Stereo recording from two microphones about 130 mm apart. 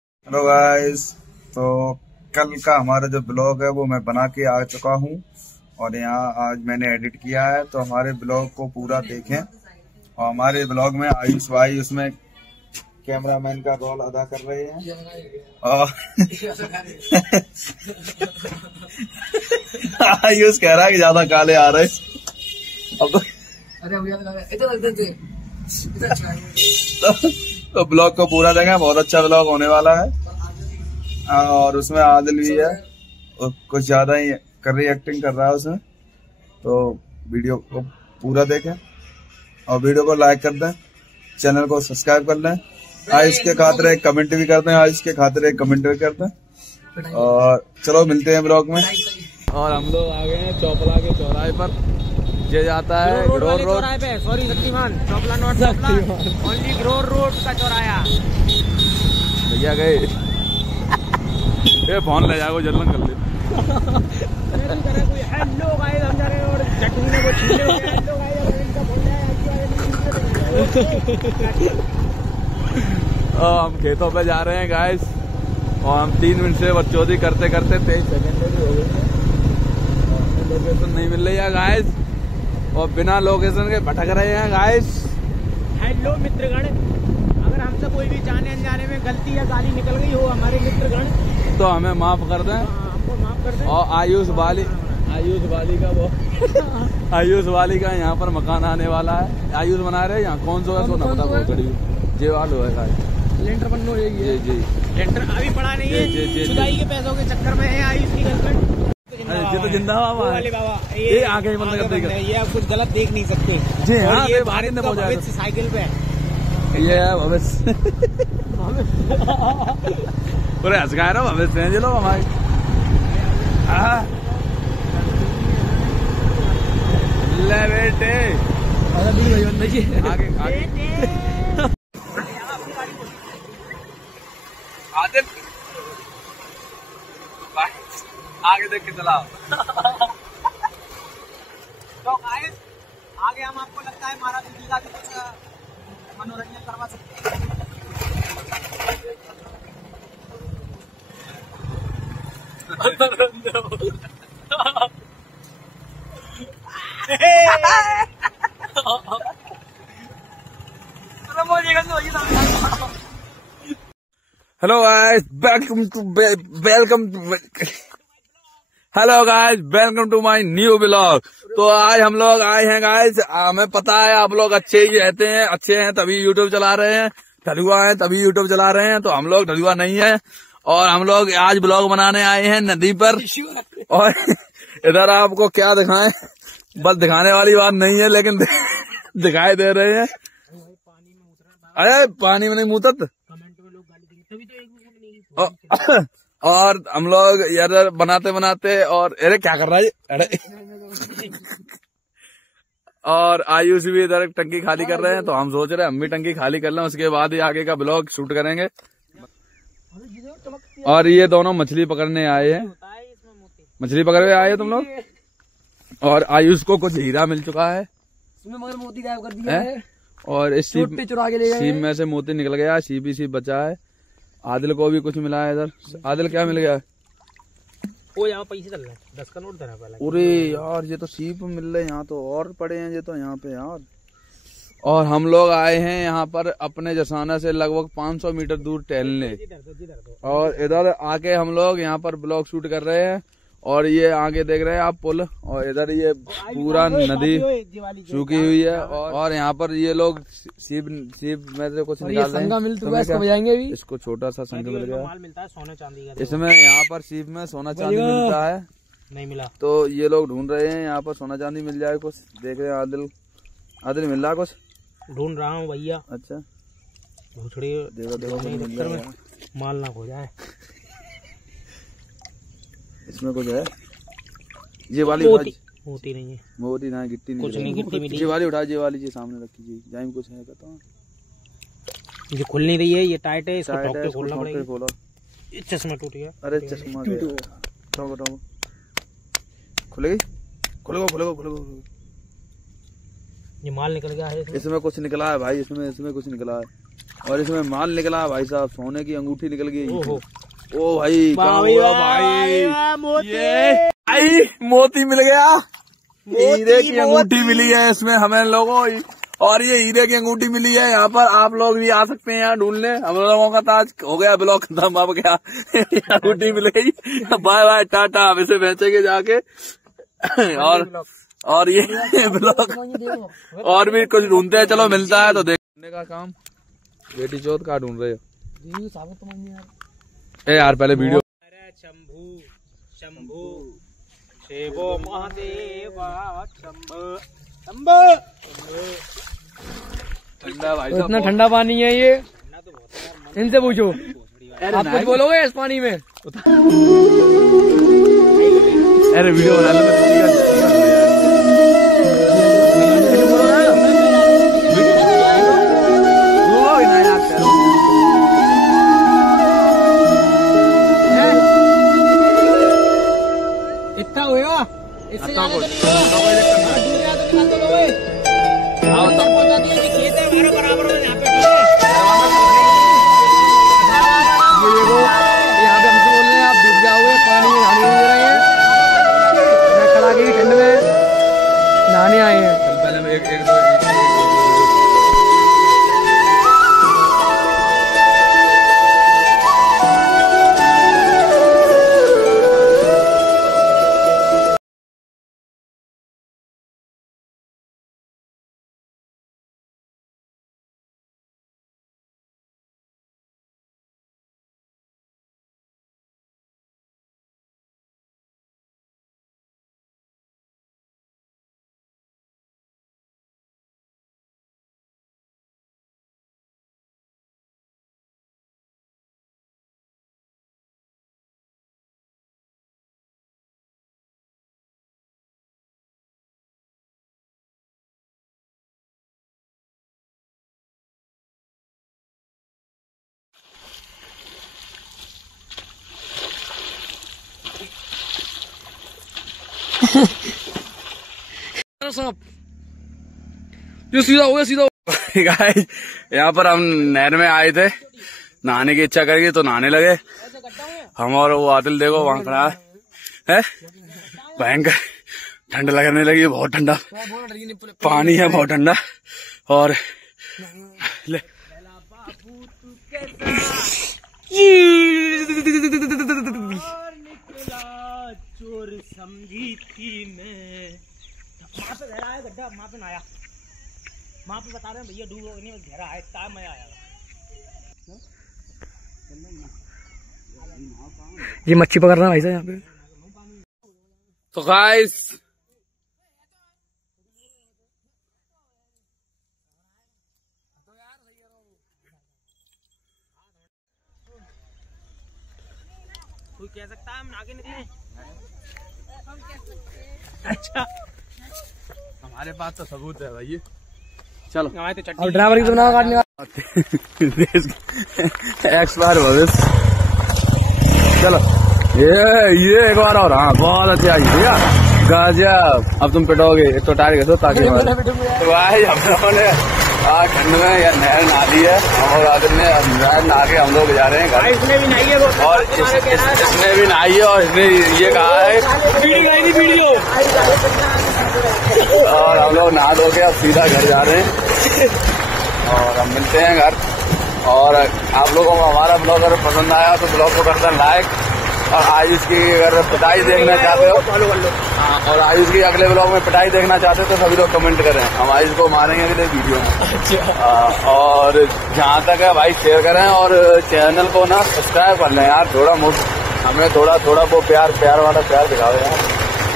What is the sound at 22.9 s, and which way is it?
Speech, 25° left (ahead or behind).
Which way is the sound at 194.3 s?
60° right (ahead or behind).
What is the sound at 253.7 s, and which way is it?
Speech, 15° right (ahead or behind).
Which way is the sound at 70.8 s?
65° left (ahead or behind).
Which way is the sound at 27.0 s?
15° right (ahead or behind).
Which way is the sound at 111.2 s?
10° right (ahead or behind).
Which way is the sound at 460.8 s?
Centre (ahead or behind).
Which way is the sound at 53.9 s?
45° left (ahead or behind).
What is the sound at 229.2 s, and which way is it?
Speech, 10° left (ahead or behind).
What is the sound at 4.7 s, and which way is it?
Speech, 10° left (ahead or behind).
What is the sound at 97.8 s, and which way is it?
Speech, 25° left (ahead or behind).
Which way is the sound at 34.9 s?
5° right (ahead or behind).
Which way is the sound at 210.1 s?
Centre (ahead or behind).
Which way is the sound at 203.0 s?
15° right (ahead or behind).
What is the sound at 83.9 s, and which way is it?
Speech, 25° left (ahead or behind).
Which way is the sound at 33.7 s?
15° right (ahead or behind).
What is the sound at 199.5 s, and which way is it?
Speech, 55° right (ahead or behind).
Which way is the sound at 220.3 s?
10° right (ahead or behind).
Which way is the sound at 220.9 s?
20° left (ahead or behind).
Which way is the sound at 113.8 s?
25° right (ahead or behind).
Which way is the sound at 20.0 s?
15° right (ahead or behind).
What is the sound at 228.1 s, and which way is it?
Speech, 5° left (ahead or behind).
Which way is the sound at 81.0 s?
20° left (ahead or behind).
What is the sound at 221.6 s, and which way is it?
Speech, 5° right (ahead or behind).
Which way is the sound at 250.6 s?
20° right (ahead or behind).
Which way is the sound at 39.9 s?
15° right (ahead or behind).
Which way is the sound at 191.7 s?
20° right (ahead or behind).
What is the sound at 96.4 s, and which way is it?
Speech, 30° left (ahead or behind).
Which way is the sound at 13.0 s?
55° left (ahead or behind).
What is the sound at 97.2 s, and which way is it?
Speech, centre (ahead or behind).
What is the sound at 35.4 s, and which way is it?
Speech, 15° right (ahead or behind).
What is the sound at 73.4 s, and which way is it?
Speech, 15° left (ahead or behind).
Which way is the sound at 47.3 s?
25° right (ahead or behind).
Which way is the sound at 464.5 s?
Centre (ahead or behind).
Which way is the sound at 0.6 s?
15° right (ahead or behind).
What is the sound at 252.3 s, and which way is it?
Speech, 25° right (ahead or behind).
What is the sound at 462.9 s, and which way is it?
Speech, 10° right (ahead or behind).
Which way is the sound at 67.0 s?
10° left (ahead or behind).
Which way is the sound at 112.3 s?
50° right (ahead or behind).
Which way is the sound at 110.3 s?
60° right (ahead or behind).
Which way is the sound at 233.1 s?
Centre (ahead or behind).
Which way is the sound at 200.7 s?
50° right (ahead or behind).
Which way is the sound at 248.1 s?
5° right (ahead or behind).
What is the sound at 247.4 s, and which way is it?
Speech, 50° left (ahead or behind).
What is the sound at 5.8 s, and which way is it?
Speech, 10° right (ahead or behind).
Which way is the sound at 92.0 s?
35° left (ahead or behind).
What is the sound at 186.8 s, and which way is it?
A man's voice, 25° right (ahead or behind).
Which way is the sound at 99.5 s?
25° left (ahead or behind).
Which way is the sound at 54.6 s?
25° left (ahead or behind).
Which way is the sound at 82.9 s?
Centre (ahead or behind).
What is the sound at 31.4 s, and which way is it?
Speech, 15° right (ahead or behind).